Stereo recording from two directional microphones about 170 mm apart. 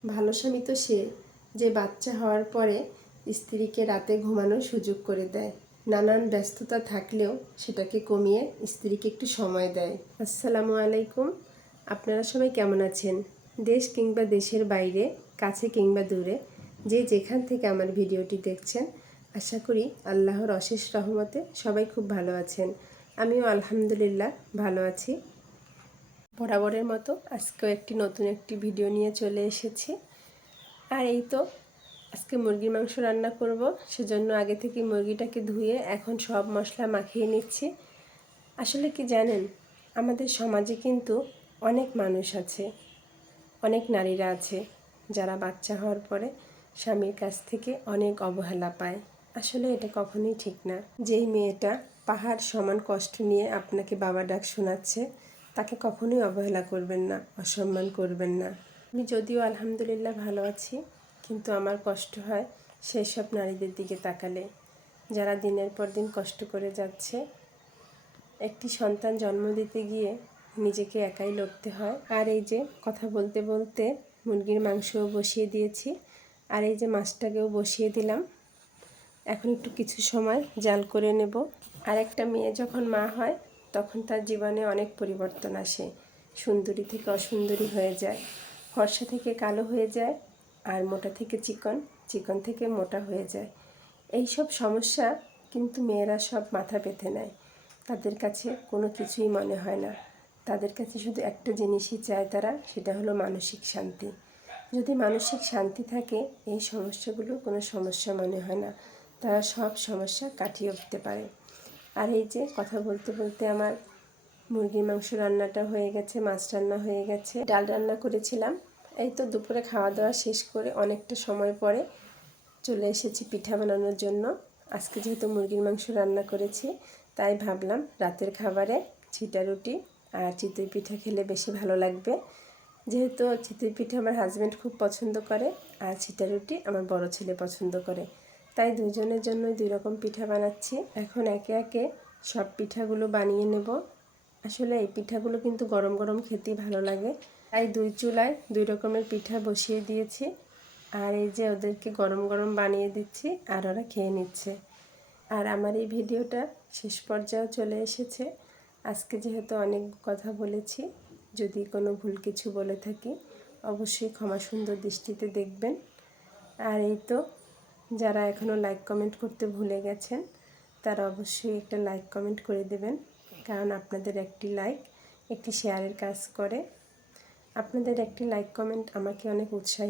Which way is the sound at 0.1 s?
20° right (ahead or behind).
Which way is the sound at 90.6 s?
15° right (ahead or behind).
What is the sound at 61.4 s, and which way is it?
A woman's voice, 15° right (ahead or behind).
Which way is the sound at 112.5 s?
15° right (ahead or behind).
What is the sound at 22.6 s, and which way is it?
Speech, 15° right (ahead or behind).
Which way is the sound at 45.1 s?
15° right (ahead or behind).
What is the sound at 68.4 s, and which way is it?
Speech, 15° right (ahead or behind).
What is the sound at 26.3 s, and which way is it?
Speech, 10° right (ahead or behind).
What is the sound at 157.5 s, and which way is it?
A woman's voice, 15° right (ahead or behind).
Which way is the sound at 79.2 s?
15° right (ahead or behind).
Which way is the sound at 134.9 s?
15° right (ahead or behind).